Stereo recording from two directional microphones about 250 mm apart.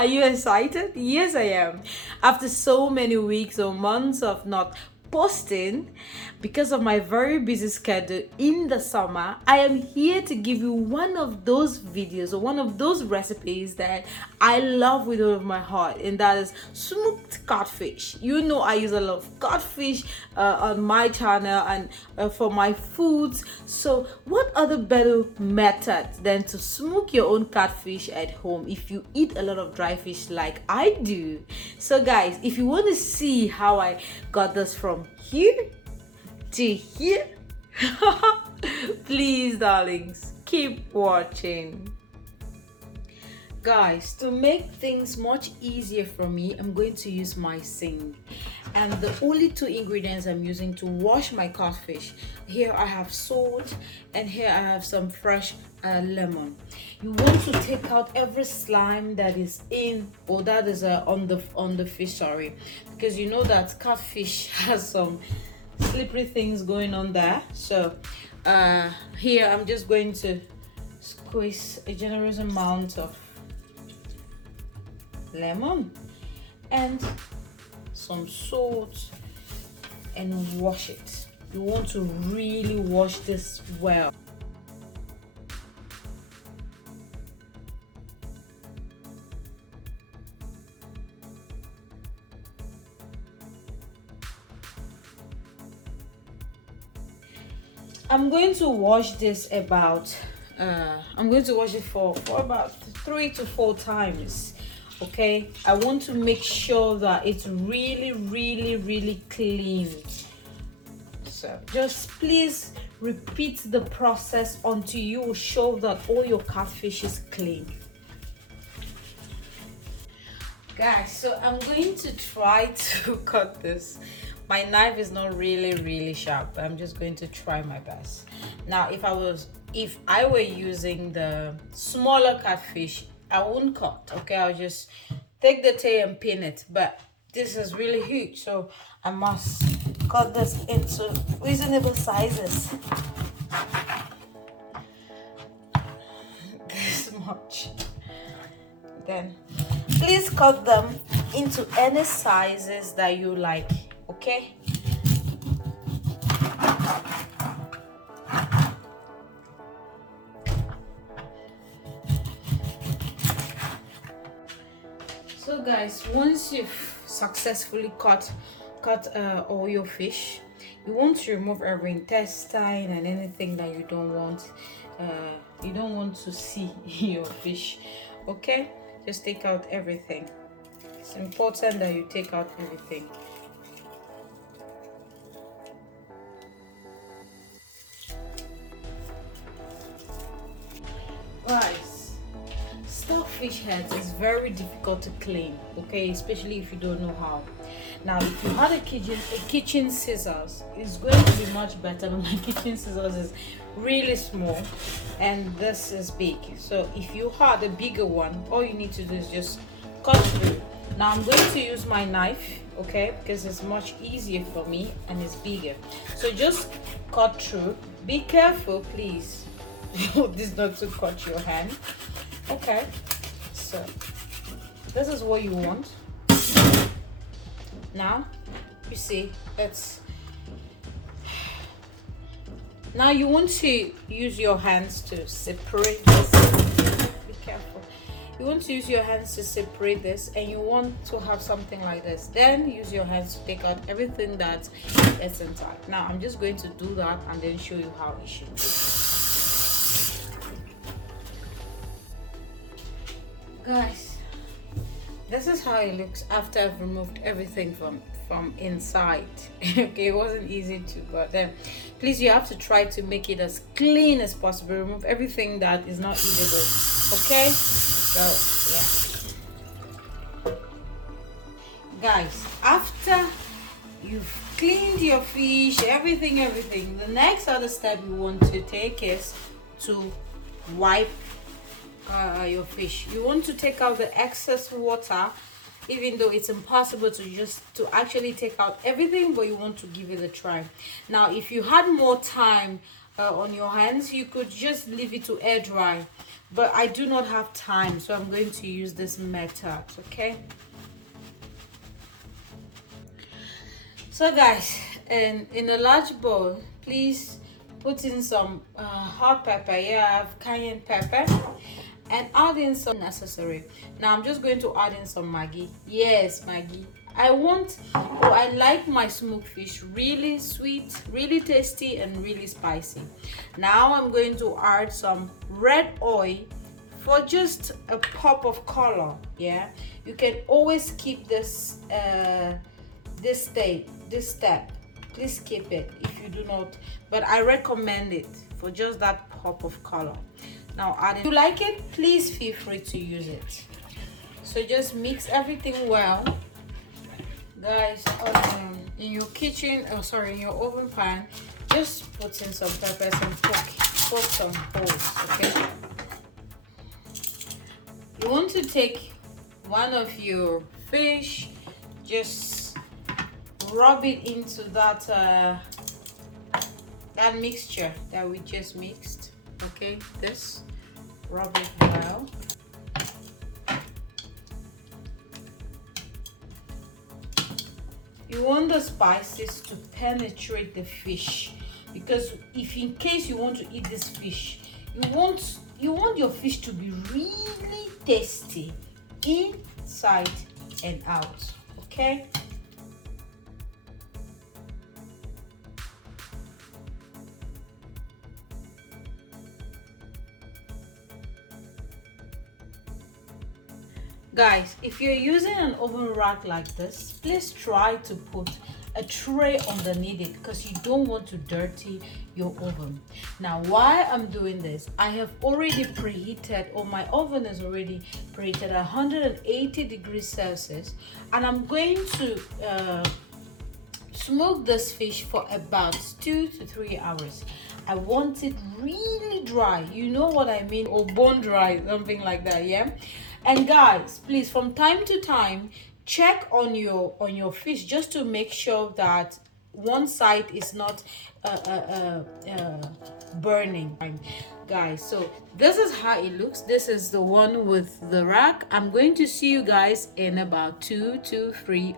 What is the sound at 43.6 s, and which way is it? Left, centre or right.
Speech, left.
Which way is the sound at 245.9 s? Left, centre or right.
Left.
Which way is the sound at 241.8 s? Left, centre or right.
Left.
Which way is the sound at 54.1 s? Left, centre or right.
Left.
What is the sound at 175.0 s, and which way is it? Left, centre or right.
A woman's voice, left.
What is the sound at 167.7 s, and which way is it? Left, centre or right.
A woman's voice, left.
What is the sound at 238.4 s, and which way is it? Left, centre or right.
Speech, left.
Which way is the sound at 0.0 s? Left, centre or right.
Centre.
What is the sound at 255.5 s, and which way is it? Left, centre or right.
A woman's voice, left.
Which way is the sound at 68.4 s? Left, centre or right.
Left.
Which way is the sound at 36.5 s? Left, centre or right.
Centre.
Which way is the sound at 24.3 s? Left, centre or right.
Centre.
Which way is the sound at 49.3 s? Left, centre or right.
Left.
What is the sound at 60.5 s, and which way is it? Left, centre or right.
A woman's voice, left.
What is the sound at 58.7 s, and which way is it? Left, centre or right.
A woman's voice, left.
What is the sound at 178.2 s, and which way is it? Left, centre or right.
A woman's voice, left.